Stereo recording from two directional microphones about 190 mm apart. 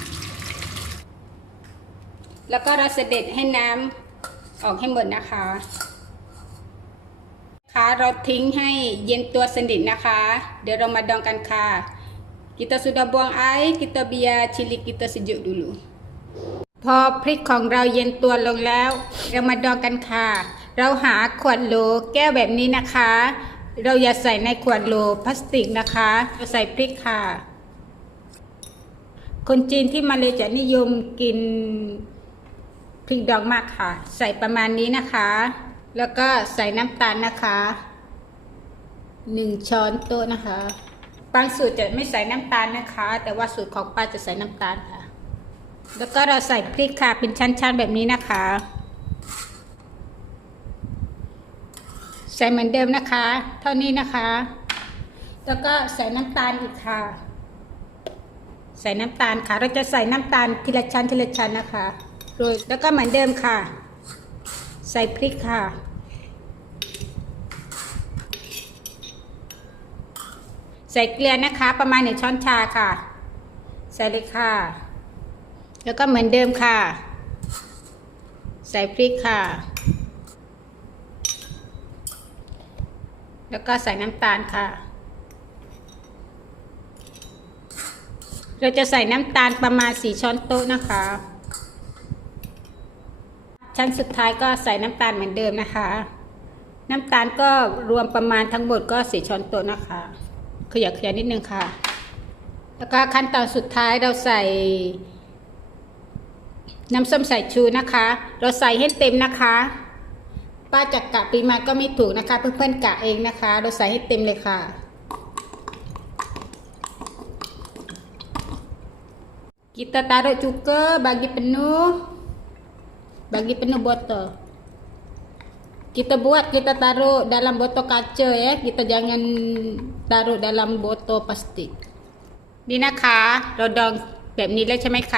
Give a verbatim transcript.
แล้วก็เราจะเด็ดให้น้ำออกให้หมดนะคะค่ะเราทิ้งให้เย็นตัวสนิทนะคะเดี๋ยวเรามาดองกันค่ะ kita sudah buang air kita biar cili kita sejuk dulu พอพริกของเราเย็นตัวลงแล้วเรามาดองกันค่ะเราหาขวดโหลแก้วแบบนี้นะคะเราอย่าใส่ในขวดโหลพลาสติกนะคะเราใส่พริกค่ะคนจีนที่มาเลจะนิยมกินพริกดองมากค่ะใส่ประมาณนี้นะคะแล้วก็ใส่น้ำตาลนะคะหนึ่งช้อนโต๊ะนะคะบางสูตรจะไม่ใส่น้ำตาลนะคะแต่ว่าสูตรของป้าจะใส่น้ำตาลค่ะแล้วก็เราใส่พริกค่ะเป็นชั้นๆแบบนี้นะคะใส่เหมือนเดิมนะคะเท่านี้นะคะแล้วก็ใส่น้ำตาลอีกค่ะใส่น้ำตาลค่ะเราจะใส่น้ำตาลทีละชั้นทีละชั้นนะคะโรยแล้วก็เหมือนเดิมค่ะใส่พริกค่ะใส่เกลือนะคะประมาณหนึ่งช้อนชาค่ะใส่เลยค่ะแล้วก็เหมือนเดิมค่ะใส่พริกค่ะแล้วก็ใส่น้ำตาลค่ะเราจะใส่น้ำตาลประมาณสี่ช้อนโต๊ะนะคะชั้นสุดท้ายก็ใส่น้ำตาลเหมือนเดิมนะคะน้ำตาลก็รวมประมาณทั้งหมดก็สี่ช้อนโต๊ะนะคะขยับขยับนิดนึงค่ะแล้วก็ขั้นตอนสุดท้ายเราใส่น้ำส้มสายชูนะคะเราใส่ให้เต็มนะคะป้าจักกะปริมาณก็ไม่ถูกนะคะเพื่อนๆกะเองนะคะเราใส่ให้เต็มเลยค่ะkita taruh cuka bagi penuh bagi penuh botol kita buat kita taruh dalam botol kaca ya kita jangan taruh dalam botol plastik นี่นะคะเราดองแบบนี้แล้วใช่ไหมคะ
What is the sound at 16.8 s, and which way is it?
A woman's voice, centre (ahead or behind).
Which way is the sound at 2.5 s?
25° right (ahead or behind).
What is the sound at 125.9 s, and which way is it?
A man's voice, 25° left (ahead or behind).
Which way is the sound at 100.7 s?
Centre (ahead or behind).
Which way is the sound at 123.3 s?
25° left (ahead or behind).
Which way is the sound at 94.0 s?
10° left (ahead or behind).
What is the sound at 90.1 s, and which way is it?
A woman's voice, 5° right (ahead or behind).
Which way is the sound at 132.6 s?
Centre (ahead or behind).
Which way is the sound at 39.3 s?
20° left (ahead or behind).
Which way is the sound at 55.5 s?
20° left (ahead or behind).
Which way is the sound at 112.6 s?
20° left (ahead or behind).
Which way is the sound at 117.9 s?
5° left (ahead or behind).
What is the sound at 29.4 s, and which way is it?
A woman's voice, 5° left (ahead or behind).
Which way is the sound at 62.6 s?
20° right (ahead or behind).